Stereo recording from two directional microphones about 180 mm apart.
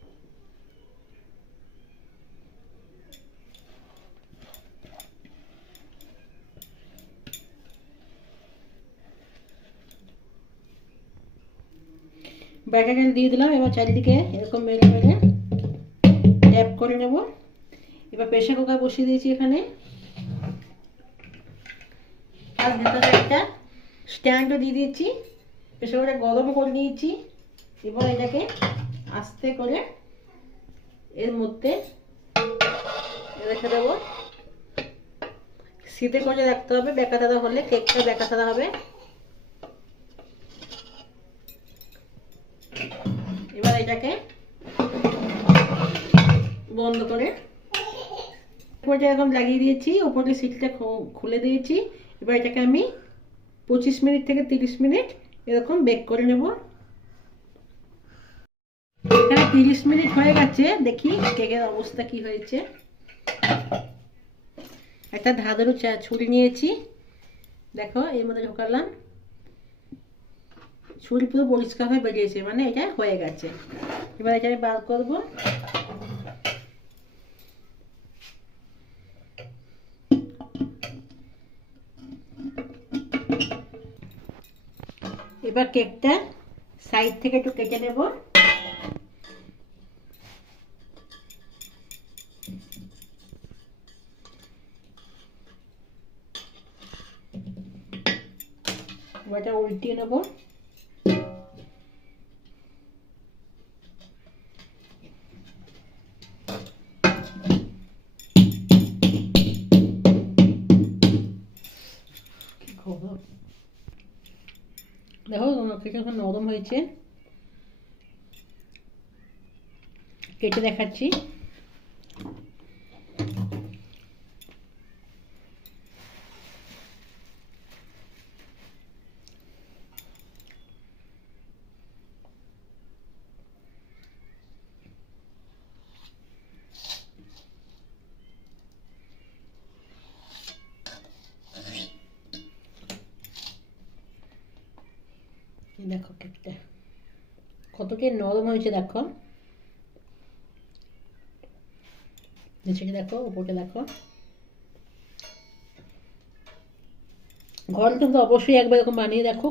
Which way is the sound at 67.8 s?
85° left.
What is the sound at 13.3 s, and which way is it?
A woman's voice, 65° left (ahead or behind).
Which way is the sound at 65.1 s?
70° left (ahead or behind).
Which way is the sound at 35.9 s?
75° left (ahead or behind).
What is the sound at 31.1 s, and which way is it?
A woman's voice, 75° left (ahead or behind).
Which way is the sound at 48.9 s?
90° left.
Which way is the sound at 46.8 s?
90° left.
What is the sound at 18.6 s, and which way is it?
Speech, 30° left (ahead or behind).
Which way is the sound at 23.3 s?
90° left.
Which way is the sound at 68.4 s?
90° left.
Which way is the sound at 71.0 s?
90° left.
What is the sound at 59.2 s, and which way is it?
Speech, 90° left.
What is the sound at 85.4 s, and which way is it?
A woman's voice, 55° left (ahead or behind).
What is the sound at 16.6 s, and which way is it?
A woman's voice, 65° left (ahead or behind).